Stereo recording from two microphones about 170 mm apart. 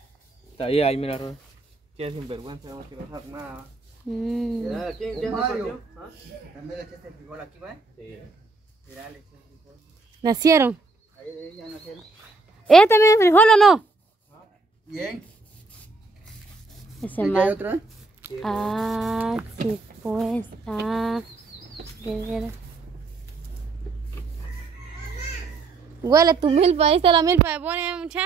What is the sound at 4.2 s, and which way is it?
Speech, centre (ahead or behind).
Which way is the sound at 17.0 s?
10° left (ahead or behind).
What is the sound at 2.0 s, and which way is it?
Speech, 35° right (ahead or behind).